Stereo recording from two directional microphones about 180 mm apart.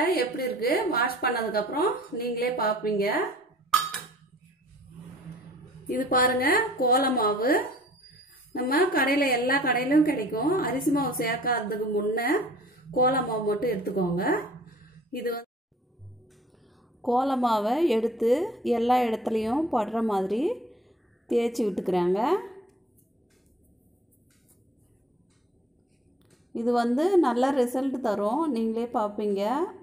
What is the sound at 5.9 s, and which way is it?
A woman's voice, 50° left (ahead or behind).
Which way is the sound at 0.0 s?
55° left (ahead or behind).